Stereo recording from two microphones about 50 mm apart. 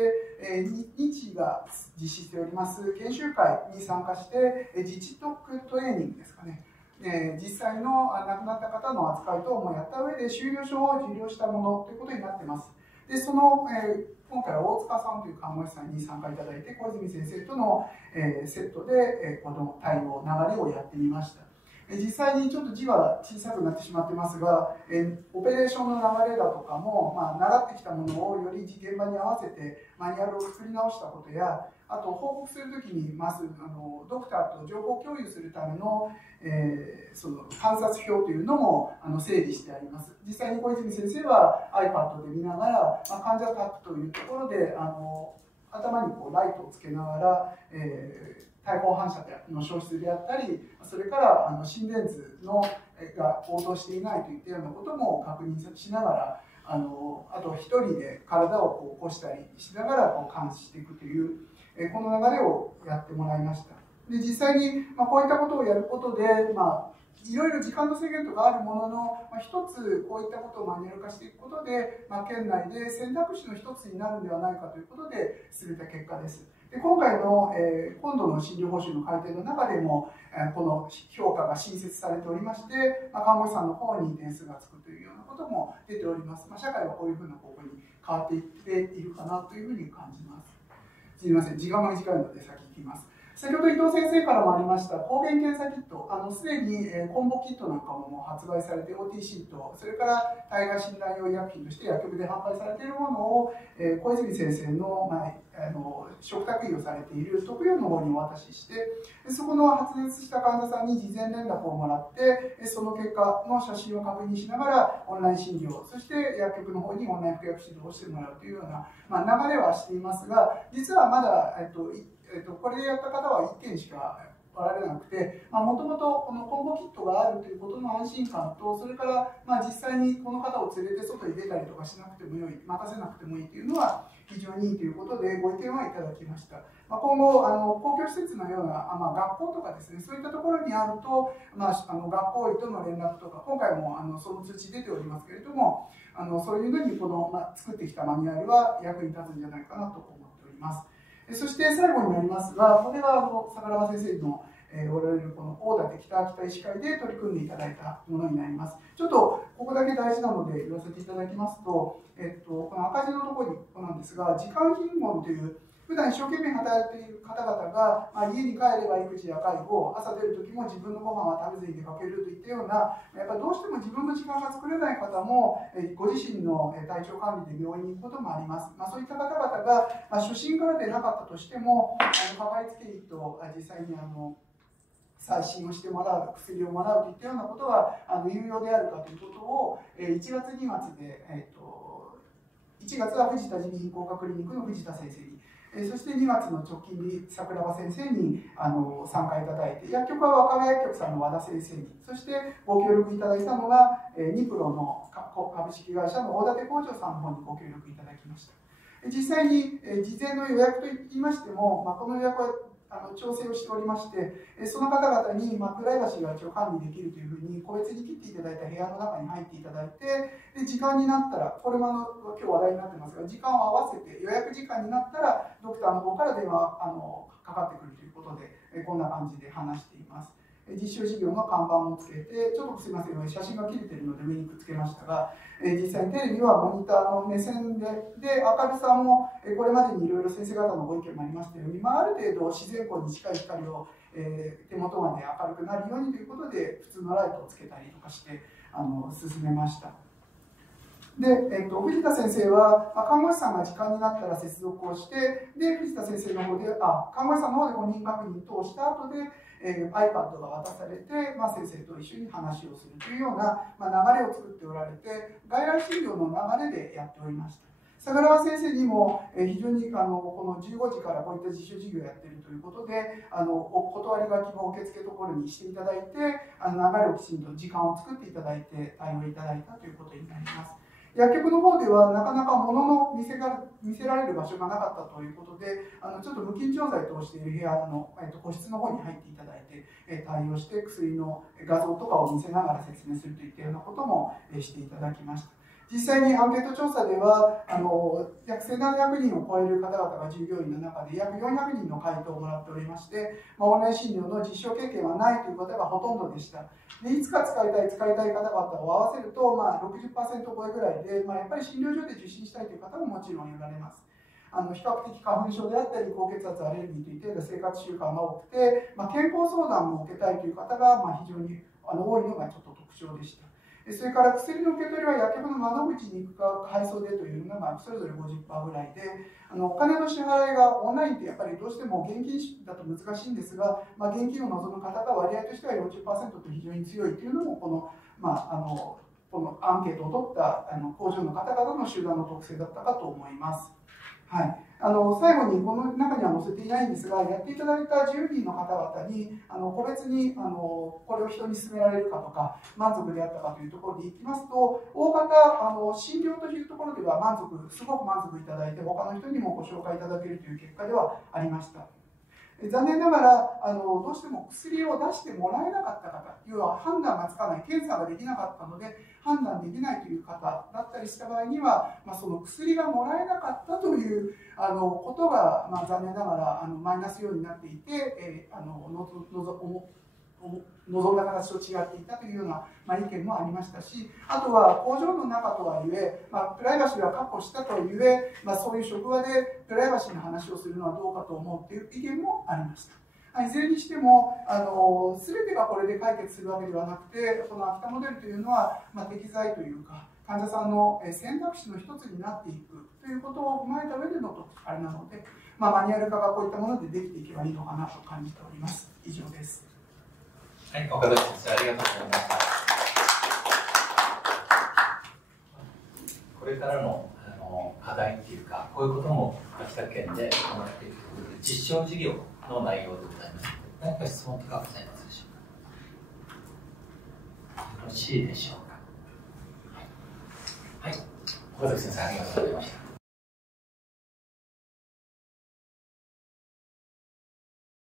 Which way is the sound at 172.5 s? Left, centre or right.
Right.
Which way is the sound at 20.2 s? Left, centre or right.
Centre.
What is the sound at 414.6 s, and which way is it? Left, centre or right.
Clapping, left.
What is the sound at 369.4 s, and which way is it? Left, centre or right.
A woman's voice, right.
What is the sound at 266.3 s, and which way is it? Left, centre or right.
Speech, right.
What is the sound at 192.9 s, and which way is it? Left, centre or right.
Speech, right.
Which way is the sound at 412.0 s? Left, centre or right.
Centre.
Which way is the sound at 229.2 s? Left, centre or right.
Right.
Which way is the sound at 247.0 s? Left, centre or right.
Centre.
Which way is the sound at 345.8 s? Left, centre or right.
Right.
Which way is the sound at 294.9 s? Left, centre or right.
Right.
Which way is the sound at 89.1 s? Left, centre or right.
Centre.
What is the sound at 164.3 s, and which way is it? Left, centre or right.
A woman's voice, right.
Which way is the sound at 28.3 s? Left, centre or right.
Centre.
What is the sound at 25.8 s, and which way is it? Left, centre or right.
Speech, right.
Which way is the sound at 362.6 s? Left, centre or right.
Right.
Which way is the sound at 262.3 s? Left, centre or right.
Right.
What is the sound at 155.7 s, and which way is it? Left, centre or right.
A man's voice, right.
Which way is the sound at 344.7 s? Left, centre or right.
Right.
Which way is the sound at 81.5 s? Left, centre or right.
Right.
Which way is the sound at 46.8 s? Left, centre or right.
Right.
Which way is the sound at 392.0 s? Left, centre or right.
Right.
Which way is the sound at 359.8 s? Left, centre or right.
Right.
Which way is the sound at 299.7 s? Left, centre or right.
Right.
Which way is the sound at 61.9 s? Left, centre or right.
Right.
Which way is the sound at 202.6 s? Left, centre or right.
Right.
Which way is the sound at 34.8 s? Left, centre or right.
Right.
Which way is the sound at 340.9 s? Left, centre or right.
Right.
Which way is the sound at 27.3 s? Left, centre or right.
Right.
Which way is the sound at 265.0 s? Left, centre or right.
Right.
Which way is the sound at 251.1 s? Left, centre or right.
Right.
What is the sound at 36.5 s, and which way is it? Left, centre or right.
Speech, centre.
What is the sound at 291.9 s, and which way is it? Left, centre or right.
Speech, right.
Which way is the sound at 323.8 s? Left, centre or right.
Right.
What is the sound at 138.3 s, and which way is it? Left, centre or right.
A man's voice, right.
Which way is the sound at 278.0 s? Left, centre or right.
Right.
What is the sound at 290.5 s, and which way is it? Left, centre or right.
A woman's voice, right.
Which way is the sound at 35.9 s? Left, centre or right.
Right.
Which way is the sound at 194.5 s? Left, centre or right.
Right.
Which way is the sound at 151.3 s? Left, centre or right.
Right.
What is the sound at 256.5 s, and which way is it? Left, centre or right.
A woman's voice, right.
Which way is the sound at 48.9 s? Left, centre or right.
Right.